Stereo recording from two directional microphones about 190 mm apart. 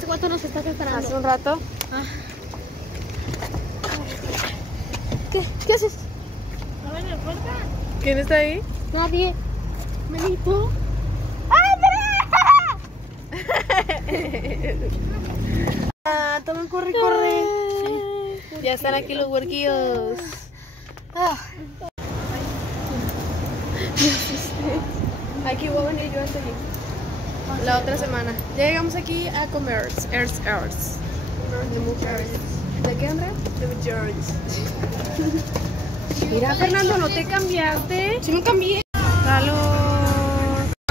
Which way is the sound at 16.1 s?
15° right (ahead or behind).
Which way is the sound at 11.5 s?
10° right (ahead or behind).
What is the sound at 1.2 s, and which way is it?
Speech, 15° right (ahead or behind).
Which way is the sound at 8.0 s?
Centre (ahead or behind).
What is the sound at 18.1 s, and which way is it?
Speech, 35° left (ahead or behind).